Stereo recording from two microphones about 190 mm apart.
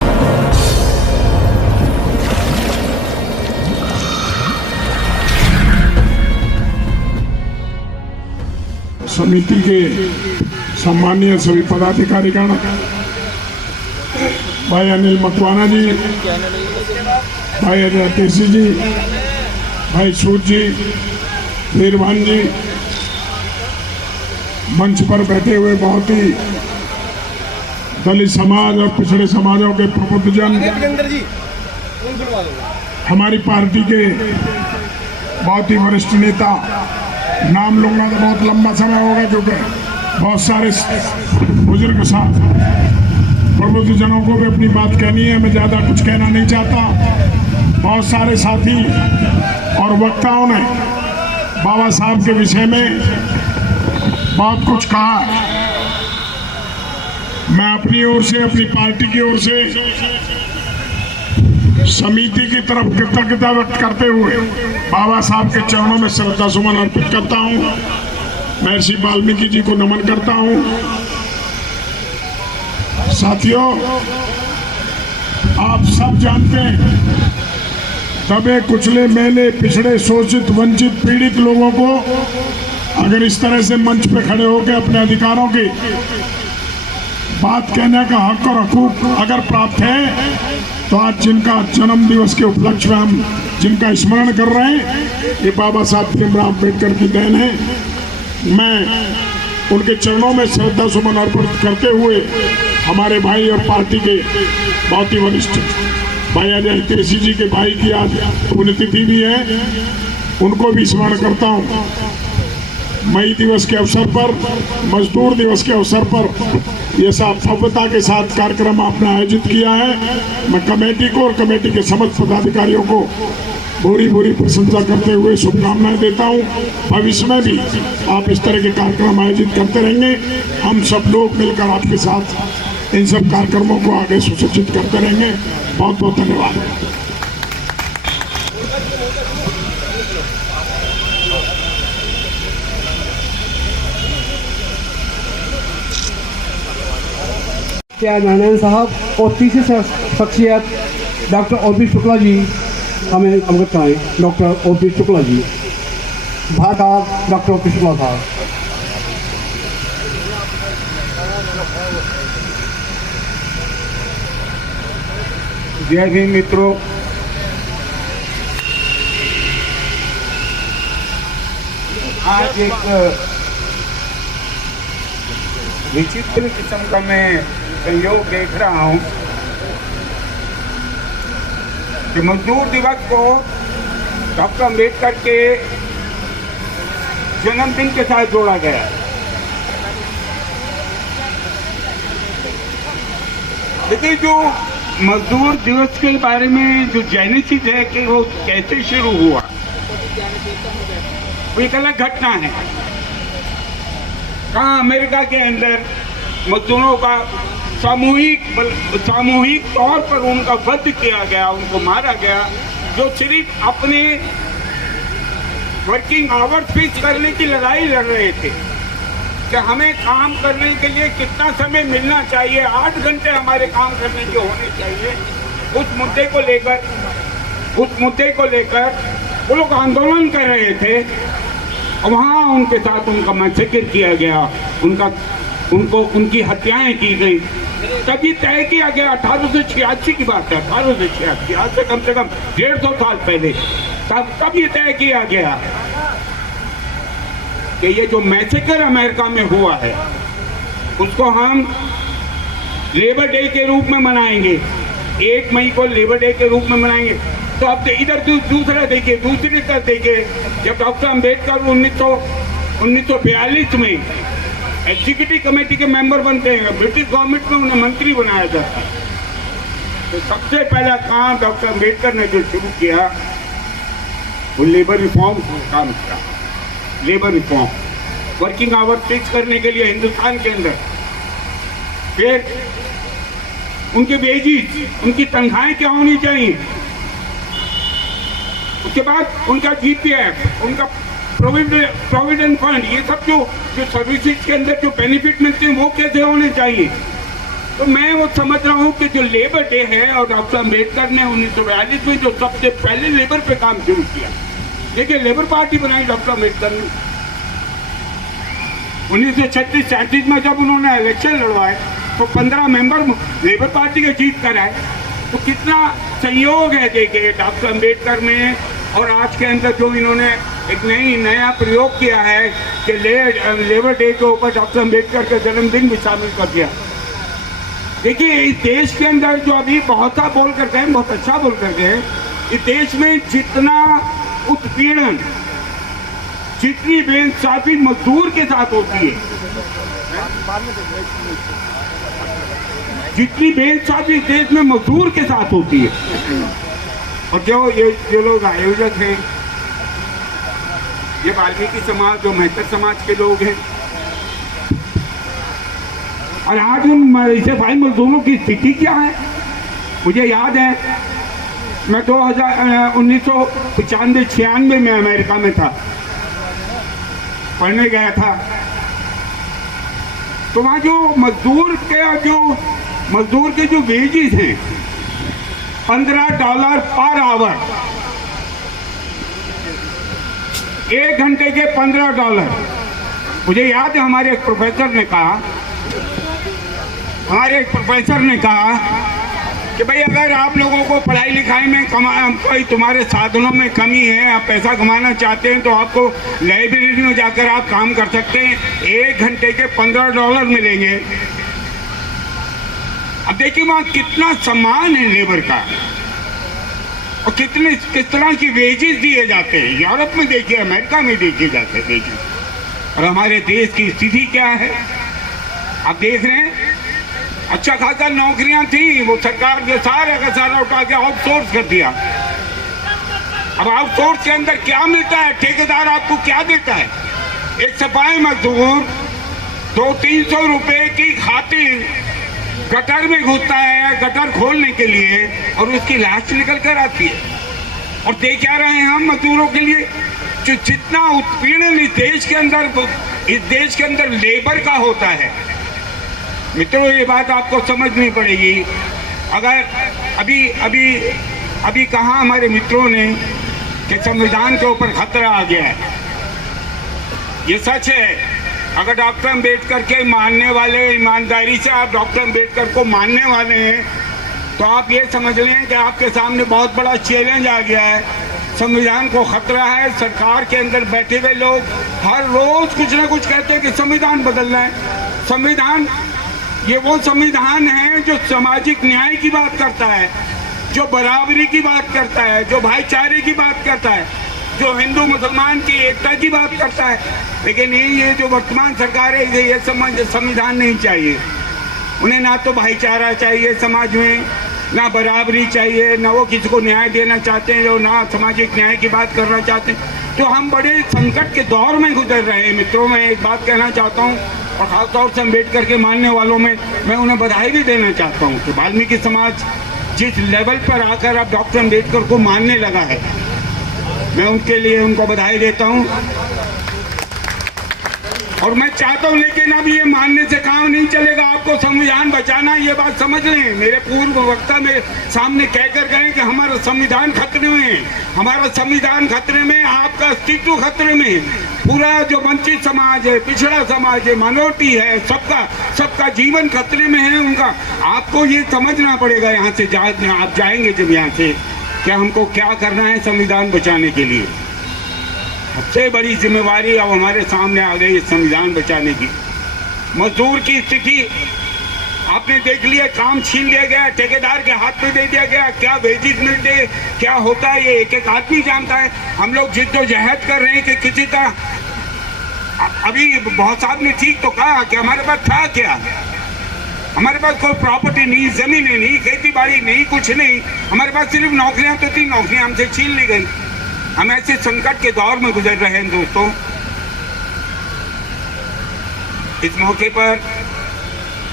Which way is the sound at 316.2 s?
35° right (ahead or behind).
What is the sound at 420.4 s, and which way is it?
A man's voice, 45° right (ahead or behind).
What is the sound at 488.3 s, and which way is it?
A man's voice, 40° right (ahead or behind).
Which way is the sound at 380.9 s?
45° right (ahead or behind).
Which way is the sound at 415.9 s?
45° right (ahead or behind).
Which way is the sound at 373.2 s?
40° right (ahead or behind).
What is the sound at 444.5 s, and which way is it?
A man's voice, 45° right (ahead or behind).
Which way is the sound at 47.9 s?
45° right (ahead or behind).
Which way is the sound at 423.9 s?
40° right (ahead or behind).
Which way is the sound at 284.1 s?
30° right (ahead or behind).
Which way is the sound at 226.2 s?
35° right (ahead or behind).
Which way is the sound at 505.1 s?
35° right (ahead or behind).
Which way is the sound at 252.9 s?
30° right (ahead or behind).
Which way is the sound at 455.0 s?
45° right (ahead or behind).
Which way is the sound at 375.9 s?
40° right (ahead or behind).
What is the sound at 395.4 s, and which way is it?
A man's voice, 50° right (ahead or behind).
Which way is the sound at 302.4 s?
35° right (ahead or behind).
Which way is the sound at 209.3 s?
45° right (ahead or behind).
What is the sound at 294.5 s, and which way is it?
A man's voice, 30° right (ahead or behind).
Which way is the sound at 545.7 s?
40° right (ahead or behind).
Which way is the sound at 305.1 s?
35° right (ahead or behind).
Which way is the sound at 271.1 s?
35° right (ahead or behind).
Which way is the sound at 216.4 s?
35° right (ahead or behind).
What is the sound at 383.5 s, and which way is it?
A man's voice, 45° right (ahead or behind).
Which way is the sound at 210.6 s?
35° right (ahead or behind).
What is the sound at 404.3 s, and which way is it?
A man's voice, 45° right (ahead or behind).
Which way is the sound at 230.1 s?
35° right (ahead or behind).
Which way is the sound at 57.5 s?
65° left (ahead or behind).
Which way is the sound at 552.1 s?
40° right (ahead or behind).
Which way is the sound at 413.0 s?
50° right (ahead or behind).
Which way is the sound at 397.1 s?
45° right (ahead or behind).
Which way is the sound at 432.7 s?
45° right (ahead or behind).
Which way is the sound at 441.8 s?
45° right (ahead or behind).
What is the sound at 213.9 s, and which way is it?
Speech, 30° right (ahead or behind).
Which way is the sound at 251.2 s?
35° right (ahead or behind).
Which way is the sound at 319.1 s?
55° right (ahead or behind).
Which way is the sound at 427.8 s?
40° right (ahead or behind).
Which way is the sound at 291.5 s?
35° right (ahead or behind).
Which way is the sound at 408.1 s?
45° right (ahead or behind).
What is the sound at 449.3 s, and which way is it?
A man's voice, 45° right (ahead or behind).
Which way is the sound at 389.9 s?
45° right (ahead or behind).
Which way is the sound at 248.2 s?
35° right (ahead or behind).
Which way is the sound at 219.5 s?
35° right (ahead or behind).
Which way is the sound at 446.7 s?
45° right (ahead or behind).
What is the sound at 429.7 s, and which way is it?
A man's voice, 40° right (ahead or behind).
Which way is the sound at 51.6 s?
40° right (ahead or behind).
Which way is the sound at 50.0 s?
40° right (ahead or behind).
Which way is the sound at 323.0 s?
45° right (ahead or behind).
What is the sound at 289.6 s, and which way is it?
A man's voice, 35° right (ahead or behind).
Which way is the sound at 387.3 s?
45° right (ahead or behind).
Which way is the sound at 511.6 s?
40° right (ahead or behind).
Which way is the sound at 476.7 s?
35° right (ahead or behind).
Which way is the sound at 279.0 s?
35° right (ahead or behind).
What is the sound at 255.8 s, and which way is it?
A man's voice, 30° right (ahead or behind).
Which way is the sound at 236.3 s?
30° right (ahead or behind).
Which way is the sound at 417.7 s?
45° right (ahead or behind).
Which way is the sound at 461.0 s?
35° right (ahead or behind).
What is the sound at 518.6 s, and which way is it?
A man's voice, 45° right (ahead or behind).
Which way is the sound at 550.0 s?
40° right (ahead or behind).